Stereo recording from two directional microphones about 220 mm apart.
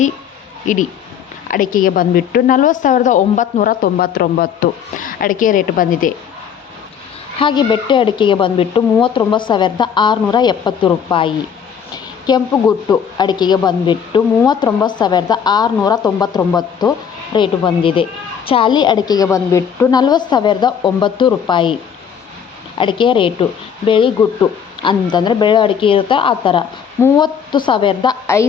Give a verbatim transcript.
ಇಡಿ ಅಡಿಕೆಗೆ ಬಂದುಬಿಟ್ಟು ನಲ್ವತ್ತು ಸಾವಿರದ ಒಂಬತ್ತು ನೂರ ತೊಂಬತ್ತೊಂಬತ್ತು ಅಡಿಕೆ ರೇಟ್ ಬಂದಿದೆ. ಹಾಗೆ ಬೆಟ್ಟೆ ಅಡಿಕೆಗೆ ಬಂದುಬಿಟ್ಟು ಮೂವತ್ತೊಂಬತ್ತು ಸಾವಿರದ ಆರುನೂರ ಎಪ್ಪತ್ತು ರೂಪಾಯಿ. ಕೆಂಪು ಗುಟ್ಟು ಅಡಿಕೆಗೆ ಬಂದುಬಿಟ್ಟು ಮೂವತ್ತೊಂಬತ್ತು ಸಾವಿರದ ಆರುನೂರ ತೊಂಬತ್ತೊಂಬತ್ತು ರೇಟು ಬಂದಿದೆ. ಚಾಲಿ ಅಡಿಕೆಗೆ ಬಂದುಬಿಟ್ಟು ನಲ್ವತ್ತು ಸಾವಿರದ ಒಂಬತ್ತು ರೂಪಾಯಿ ಅಡಿಕೆಯ ರೇಟು. ಬೆಳ್ಳಿಗುಟ್ಟು ಅಂತಂದರೆ ಬೆಳ್ಳಿ ಅಡಿಕೆ ಇರುತ್ತೆ ಆ ಥರ ಮೂವತ್ತು ಸಾವಿರದ ಐದು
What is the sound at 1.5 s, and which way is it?
A woman's voice, 40° left (ahead or behind).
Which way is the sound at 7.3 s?
20° left (ahead or behind).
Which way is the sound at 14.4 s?
20° left (ahead or behind).